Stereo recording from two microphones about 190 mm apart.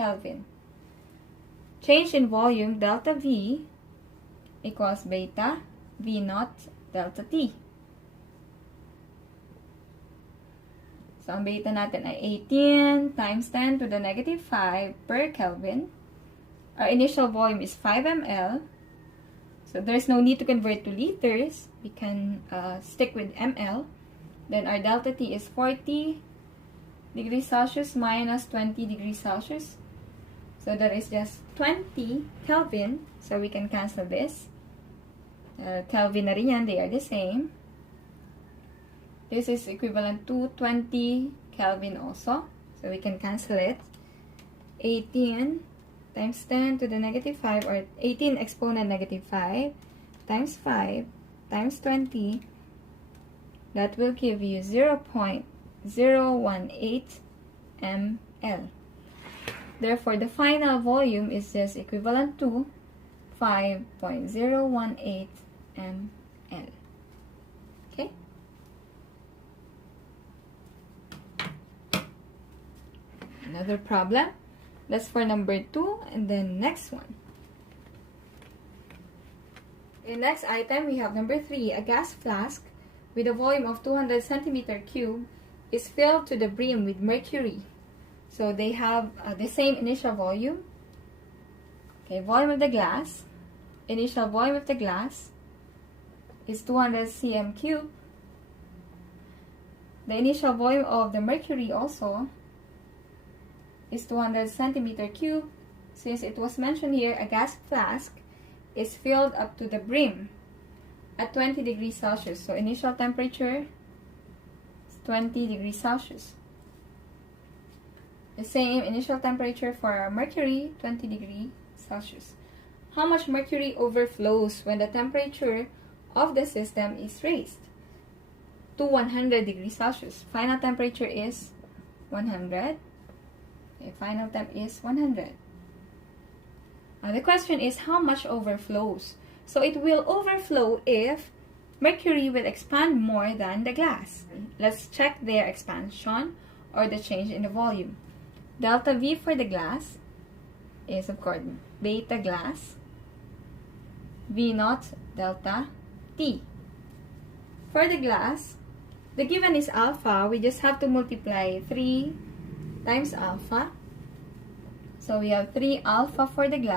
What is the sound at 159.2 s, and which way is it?
A woman's voice, 45° left (ahead or behind).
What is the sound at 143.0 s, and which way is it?
Speech, 40° left (ahead or behind).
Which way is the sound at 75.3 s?
30° left (ahead or behind).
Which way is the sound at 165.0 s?
30° left (ahead or behind).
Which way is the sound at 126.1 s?
50° left (ahead or behind).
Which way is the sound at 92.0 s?
35° left (ahead or behind).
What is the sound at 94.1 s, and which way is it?
A woman's voice, 30° left (ahead or behind).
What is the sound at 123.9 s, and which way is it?
A woman's voice, 45° left (ahead or behind).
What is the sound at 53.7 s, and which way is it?
A woman's voice, 40° left (ahead or behind).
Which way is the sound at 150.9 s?
30° left (ahead or behind).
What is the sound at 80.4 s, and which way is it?
A woman's voice, 20° left (ahead or behind).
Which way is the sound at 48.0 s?
45° left (ahead or behind).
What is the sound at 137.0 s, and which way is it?
A woman's voice, 40° left (ahead or behind).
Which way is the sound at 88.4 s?
45° left (ahead or behind).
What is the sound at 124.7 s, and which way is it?
Speech, 20° left (ahead or behind).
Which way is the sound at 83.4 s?
20° left (ahead or behind).